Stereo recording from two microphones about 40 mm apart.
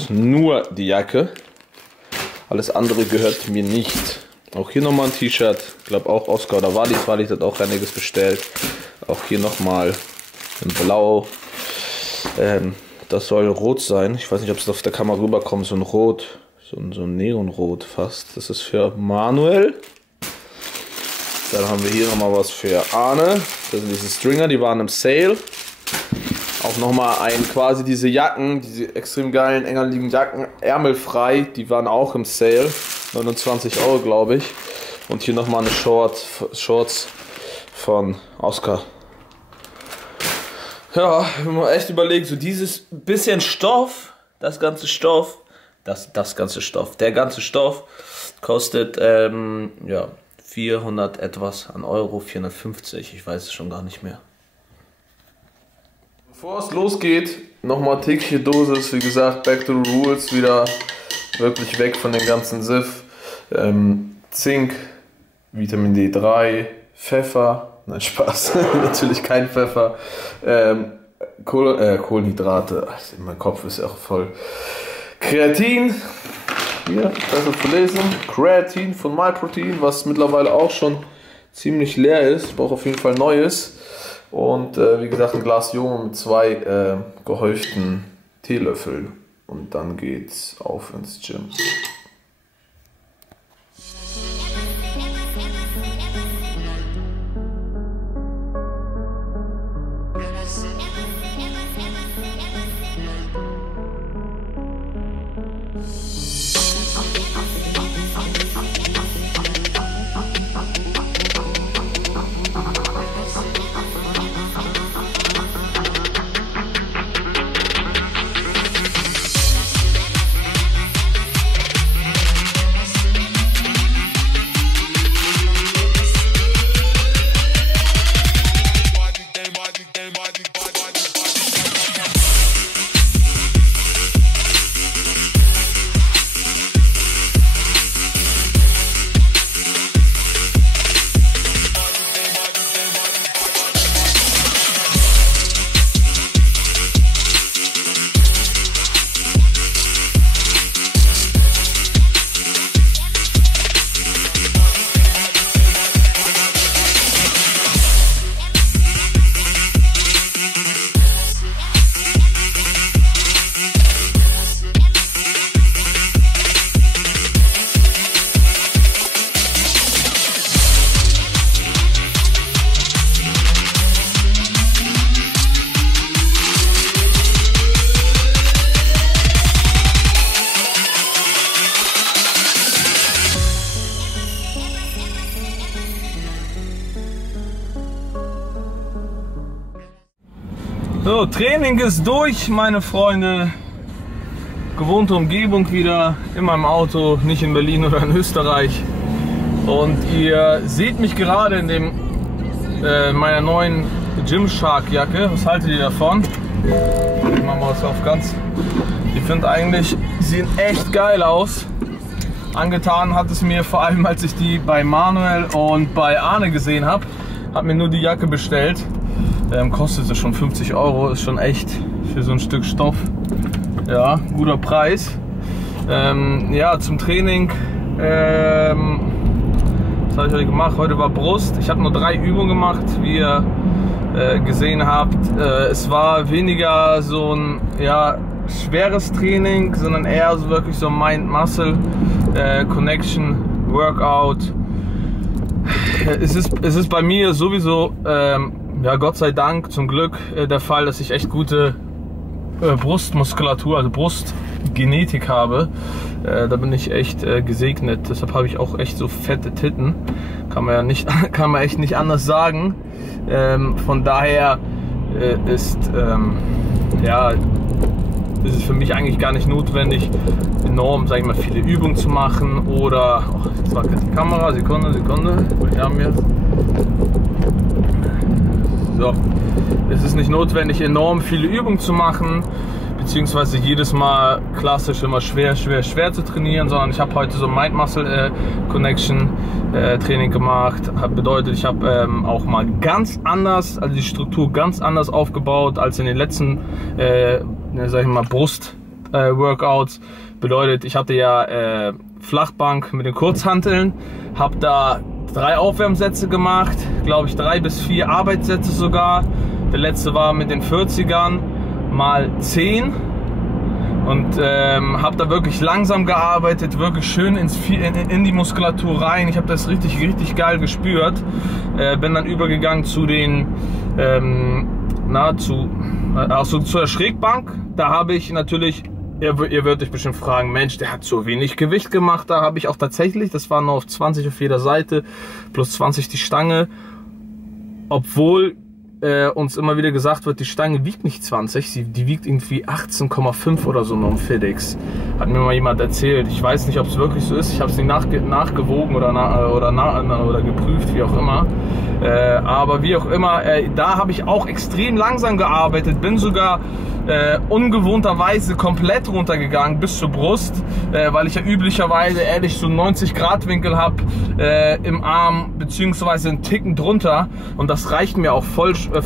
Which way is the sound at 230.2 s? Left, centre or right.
Centre.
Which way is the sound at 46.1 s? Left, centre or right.
Centre.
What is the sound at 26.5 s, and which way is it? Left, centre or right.
Crumpling, centre.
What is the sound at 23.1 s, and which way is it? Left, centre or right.
Speech, centre.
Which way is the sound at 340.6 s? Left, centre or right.
Centre.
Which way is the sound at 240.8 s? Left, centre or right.
Centre.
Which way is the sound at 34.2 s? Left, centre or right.
Centre.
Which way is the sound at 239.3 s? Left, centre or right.
Right.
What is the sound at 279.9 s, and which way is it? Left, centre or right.
Speech, centre.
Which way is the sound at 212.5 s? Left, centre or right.
Centre.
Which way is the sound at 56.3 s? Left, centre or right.
Centre.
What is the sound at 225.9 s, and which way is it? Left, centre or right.
Speech, centre.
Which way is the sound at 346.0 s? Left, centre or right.
Centre.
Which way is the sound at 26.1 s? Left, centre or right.
Left.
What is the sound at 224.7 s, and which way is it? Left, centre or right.
Speech, centre.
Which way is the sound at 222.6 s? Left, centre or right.
Right.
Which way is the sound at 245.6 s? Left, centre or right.
Centre.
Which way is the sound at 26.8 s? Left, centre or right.
Centre.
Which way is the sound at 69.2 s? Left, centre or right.
Centre.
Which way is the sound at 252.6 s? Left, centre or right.
Centre.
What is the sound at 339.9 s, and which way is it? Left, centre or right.
Speech, centre.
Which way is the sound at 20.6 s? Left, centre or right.
Centre.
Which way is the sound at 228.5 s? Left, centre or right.
Centre.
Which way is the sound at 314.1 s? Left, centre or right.
Centre.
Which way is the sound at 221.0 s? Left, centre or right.
Centre.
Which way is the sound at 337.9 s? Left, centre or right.
Centre.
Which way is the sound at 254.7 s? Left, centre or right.
Centre.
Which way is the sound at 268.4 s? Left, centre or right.
Centre.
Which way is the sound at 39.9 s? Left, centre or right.
Centre.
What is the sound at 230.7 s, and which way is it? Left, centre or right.
Speech, centre.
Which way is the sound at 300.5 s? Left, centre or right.
Centre.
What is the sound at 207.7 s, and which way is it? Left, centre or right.
Speech, centre.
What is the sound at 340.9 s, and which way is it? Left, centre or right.
Speech, centre.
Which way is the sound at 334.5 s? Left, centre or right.
Centre.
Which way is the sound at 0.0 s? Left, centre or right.
Centre.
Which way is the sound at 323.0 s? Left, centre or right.
Centre.